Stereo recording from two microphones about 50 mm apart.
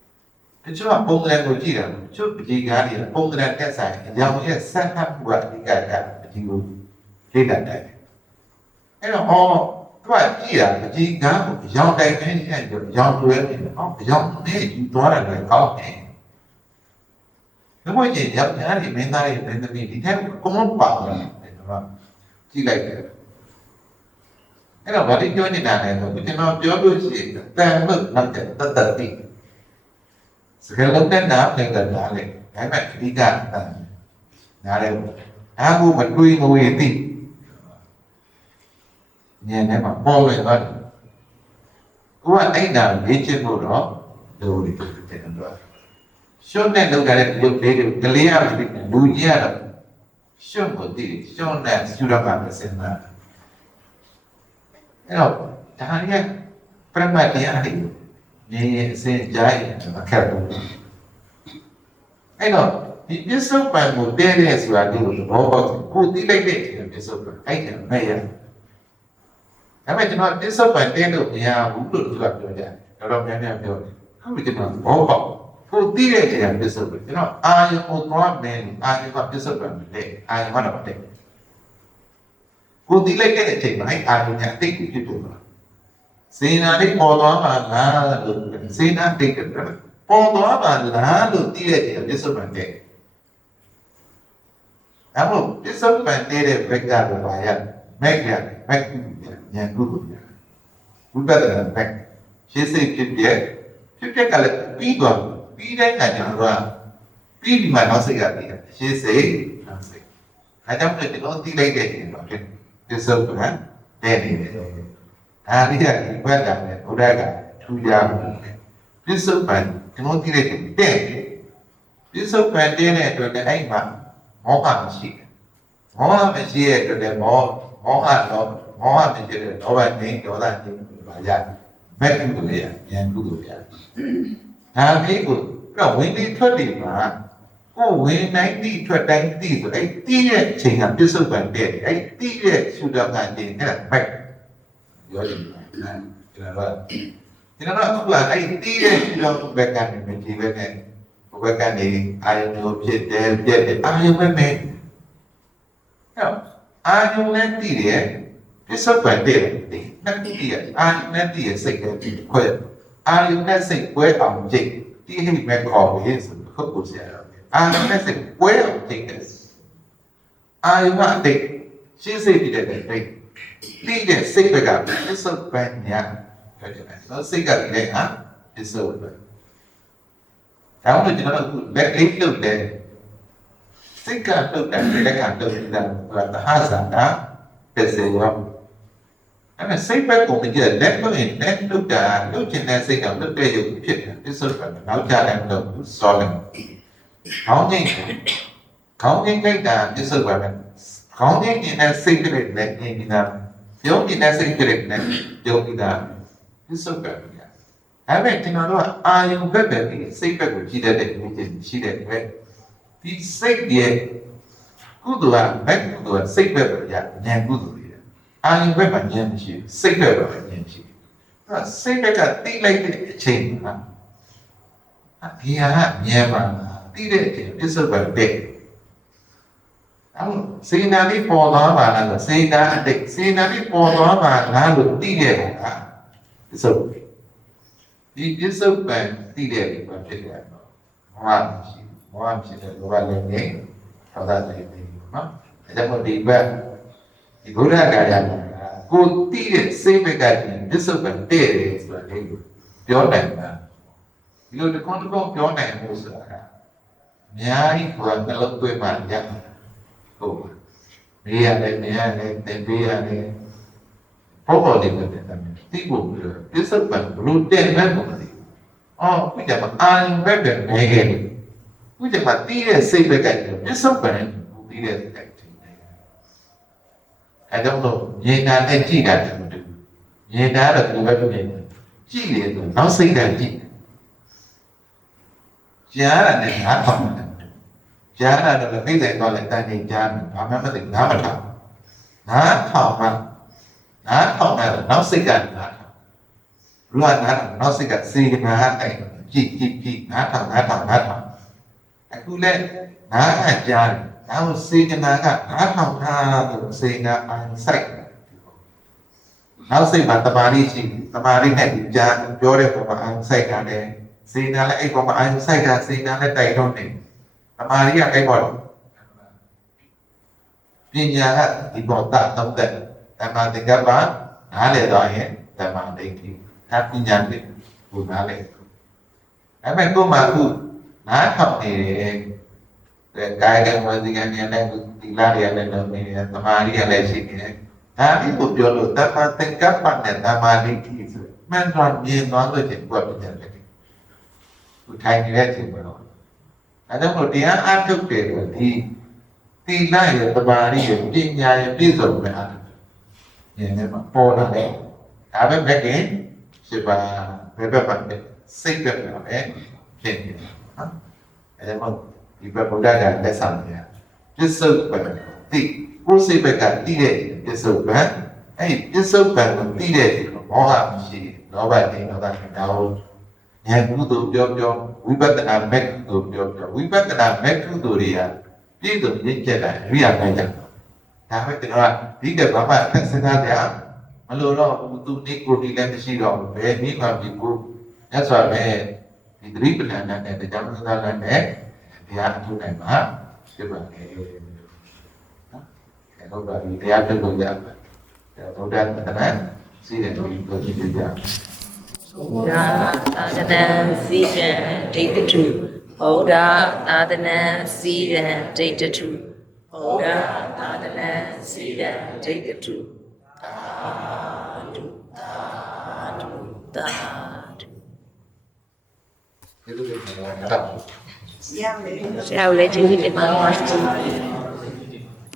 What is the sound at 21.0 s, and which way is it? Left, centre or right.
A man's voice, centre.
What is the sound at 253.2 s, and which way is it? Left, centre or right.
Speech, centre.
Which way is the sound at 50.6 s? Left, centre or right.
Centre.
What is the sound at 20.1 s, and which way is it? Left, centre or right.
A man's voice, centre.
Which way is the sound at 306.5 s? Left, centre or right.
Centre.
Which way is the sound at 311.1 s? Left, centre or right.
Centre.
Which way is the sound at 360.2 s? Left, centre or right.
Centre.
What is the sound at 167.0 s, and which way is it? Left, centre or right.
A man's voice, centre.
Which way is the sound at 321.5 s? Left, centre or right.
Centre.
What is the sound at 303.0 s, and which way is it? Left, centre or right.
A man's voice, centre.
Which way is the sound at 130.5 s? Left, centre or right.
Centre.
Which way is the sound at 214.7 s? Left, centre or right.
Centre.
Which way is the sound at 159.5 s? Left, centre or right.
Centre.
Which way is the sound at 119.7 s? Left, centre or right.
Centre.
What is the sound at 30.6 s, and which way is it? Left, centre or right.
Speech, centre.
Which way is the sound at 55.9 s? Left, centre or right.
Centre.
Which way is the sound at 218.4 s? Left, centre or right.
Centre.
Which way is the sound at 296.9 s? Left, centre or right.
Centre.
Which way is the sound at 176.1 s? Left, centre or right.
Centre.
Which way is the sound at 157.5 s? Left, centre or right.
Centre.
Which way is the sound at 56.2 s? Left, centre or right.
Centre.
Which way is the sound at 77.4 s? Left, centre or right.
Centre.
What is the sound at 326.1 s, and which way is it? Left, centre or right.
A man's voice, centre.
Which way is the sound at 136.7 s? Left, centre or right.
Centre.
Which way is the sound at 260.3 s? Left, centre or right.
Centre.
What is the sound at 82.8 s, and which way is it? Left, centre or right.
A man's voice, centre.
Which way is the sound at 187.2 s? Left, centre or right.
Centre.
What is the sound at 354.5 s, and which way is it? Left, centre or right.
A man's voice, centre.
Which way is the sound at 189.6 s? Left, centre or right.
Centre.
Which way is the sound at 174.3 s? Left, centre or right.
Centre.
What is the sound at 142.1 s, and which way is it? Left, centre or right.
A man's voice, centre.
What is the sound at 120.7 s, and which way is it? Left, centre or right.
A man's voice, centre.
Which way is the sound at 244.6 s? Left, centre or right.
Centre.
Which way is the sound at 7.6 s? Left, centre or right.
Centre.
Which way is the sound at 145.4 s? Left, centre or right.
Right.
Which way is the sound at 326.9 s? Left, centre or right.
Centre.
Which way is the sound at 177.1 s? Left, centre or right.
Centre.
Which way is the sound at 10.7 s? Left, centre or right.
Centre.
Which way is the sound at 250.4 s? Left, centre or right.
Centre.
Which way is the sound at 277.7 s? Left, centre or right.
Centre.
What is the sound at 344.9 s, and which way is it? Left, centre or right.
A man's voice, centre.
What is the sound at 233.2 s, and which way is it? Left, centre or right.
A man's voice, centre.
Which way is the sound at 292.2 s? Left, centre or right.
Centre.